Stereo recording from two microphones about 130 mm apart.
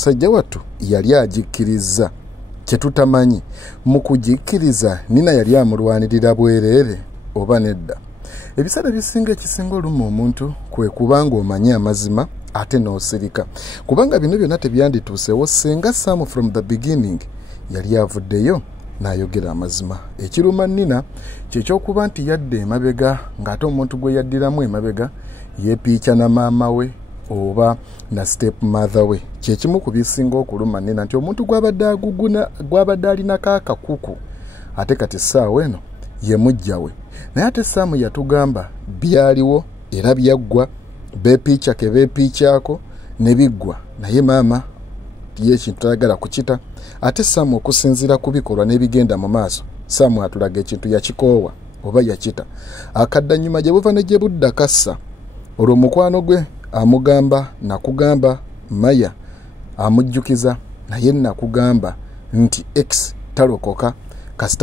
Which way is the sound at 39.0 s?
40° left (ahead or behind).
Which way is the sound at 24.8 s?
15° left (ahead or behind).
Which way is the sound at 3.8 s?
15° left (ahead or behind).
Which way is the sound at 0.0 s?
30° left (ahead or behind).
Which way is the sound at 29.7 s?
20° left (ahead or behind).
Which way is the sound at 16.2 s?
15° left (ahead or behind).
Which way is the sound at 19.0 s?
30° left (ahead or behind).